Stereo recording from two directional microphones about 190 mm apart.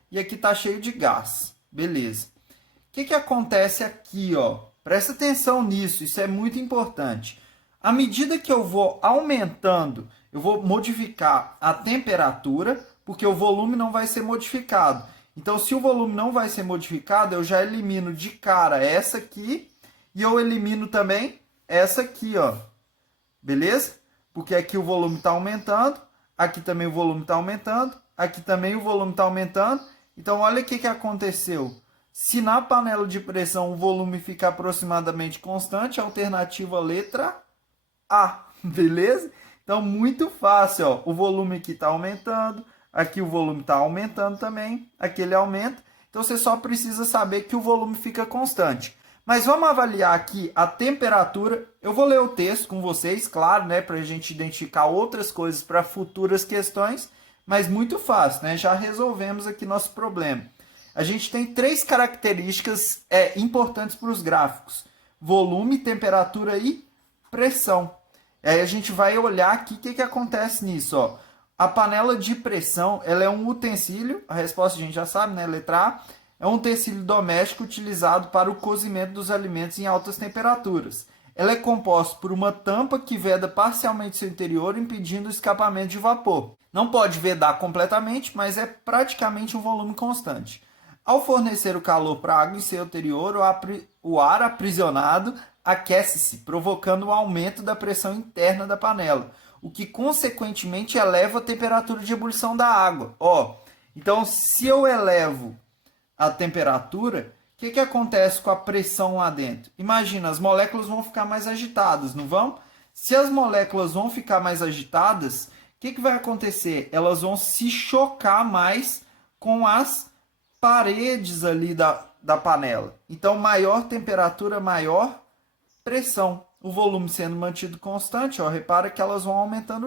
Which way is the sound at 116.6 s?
35° right (ahead or behind).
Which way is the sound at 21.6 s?
15° right (ahead or behind).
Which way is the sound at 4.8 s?
20° right (ahead or behind).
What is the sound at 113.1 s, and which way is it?
Speech, 30° right (ahead or behind).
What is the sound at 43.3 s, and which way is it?
Speech, 10° right (ahead or behind).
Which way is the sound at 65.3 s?
25° right (ahead or behind).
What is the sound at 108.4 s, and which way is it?
Speech, 30° right (ahead or behind).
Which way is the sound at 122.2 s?
15° right (ahead or behind).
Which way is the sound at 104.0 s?
5° right (ahead or behind).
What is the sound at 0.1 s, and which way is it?
Speech, 25° right (ahead or behind).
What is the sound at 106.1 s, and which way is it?
Speech, 30° right (ahead or behind).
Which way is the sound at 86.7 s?
20° right (ahead or behind).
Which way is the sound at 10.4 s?
25° right (ahead or behind).